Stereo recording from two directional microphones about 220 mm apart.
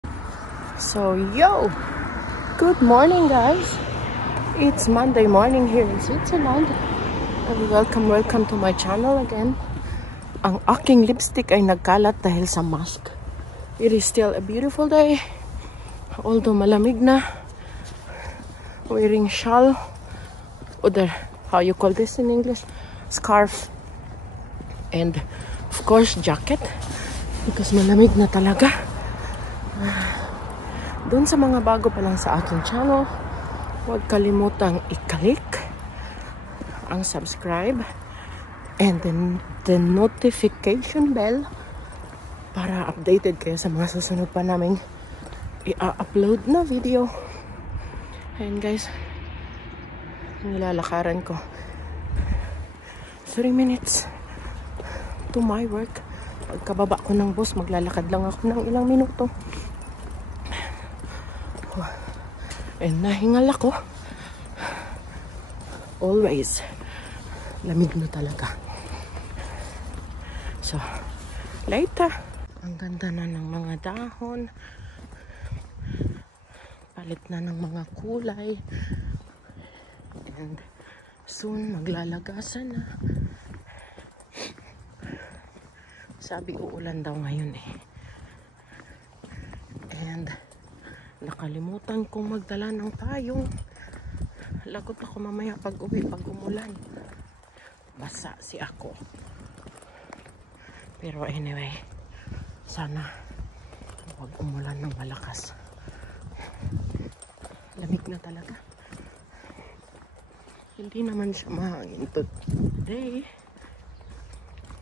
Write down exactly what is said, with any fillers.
So yo, good morning guys. It's Monday morning here in Switzerland. And welcome, welcome to my channel again. Ang aking lipstick ay nagkalat dahil sa mask. It is still a beautiful day. Although malamig na. Wearing shawl. Or the, how you call this in English? Scarf. And of course jacket. Because malamig na talaga. Doon sa mga bago pa lang sa aking channel, huwag kalimutang i-click ang subscribe and then the notification bell para updated kayo sa mga susunod pa naming i-upload na video. Ayan guys, nilalakaran ko three minutes to my work. Pagkababa ko ng bus, maglalakad lang ako ng ilang minuto. And nahingal ako. Always. Lamig na talaga. So, later. Ang ganda na ng mga dahon. Palit na ng mga kulay. And soon, maglalagasan na. Sabi, uulan daw ngayon eh. And nakalimutan kong magdala ng payong. Lagot ako mamaya pag uwi, pag umulan. Basa si ako. Pero anyway, sana huwag umulan ng malakas. Lamig na talaga. Hindi naman siya mahangin today.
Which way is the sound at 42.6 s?
10° right (ahead or behind).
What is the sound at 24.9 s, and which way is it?
Speech, 5° right (ahead or behind).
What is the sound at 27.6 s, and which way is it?
Speech, 20° right (ahead or behind).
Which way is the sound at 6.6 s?
35° left (ahead or behind).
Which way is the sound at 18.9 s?
10° right (ahead or behind).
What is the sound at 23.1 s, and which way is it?
Speech, 10° right (ahead or behind).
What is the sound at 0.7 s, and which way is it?
A woman's voice, 10° right (ahead or behind).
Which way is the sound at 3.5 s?
30° left (ahead or behind).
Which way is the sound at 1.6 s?
10° left (ahead or behind).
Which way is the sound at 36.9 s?
10° right (ahead or behind).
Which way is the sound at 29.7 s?
15° right (ahead or behind).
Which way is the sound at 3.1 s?
25° left (ahead or behind).